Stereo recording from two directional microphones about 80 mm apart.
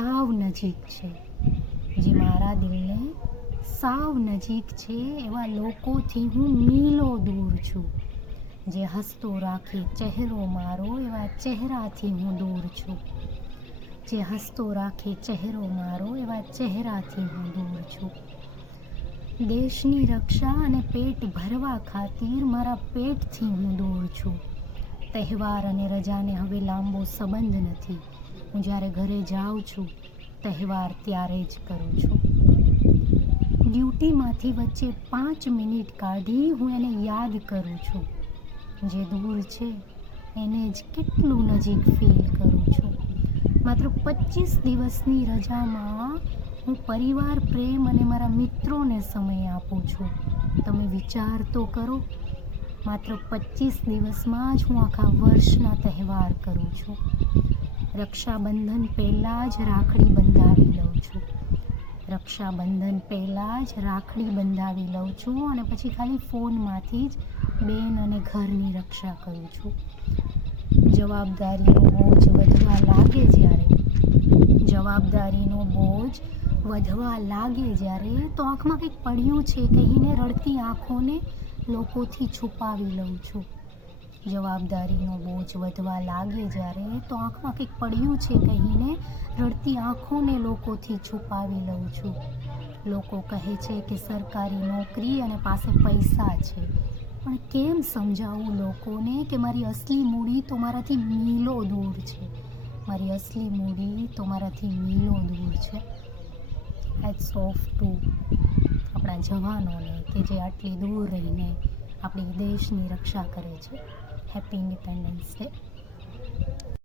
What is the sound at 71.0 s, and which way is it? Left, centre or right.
A woman's voice, right.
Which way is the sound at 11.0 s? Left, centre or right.
Right.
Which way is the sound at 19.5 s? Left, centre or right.
Right.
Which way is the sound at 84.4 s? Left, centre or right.
Right.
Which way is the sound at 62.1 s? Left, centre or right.
Right.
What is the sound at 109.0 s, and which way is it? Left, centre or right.
A woman's voice, right.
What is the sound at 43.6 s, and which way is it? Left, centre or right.
A woman's voice, right.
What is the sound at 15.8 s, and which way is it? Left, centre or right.
A woman's voice, right.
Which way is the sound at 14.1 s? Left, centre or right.
Right.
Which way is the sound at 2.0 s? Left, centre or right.
Right.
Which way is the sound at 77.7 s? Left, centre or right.
Right.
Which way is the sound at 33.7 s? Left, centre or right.
Right.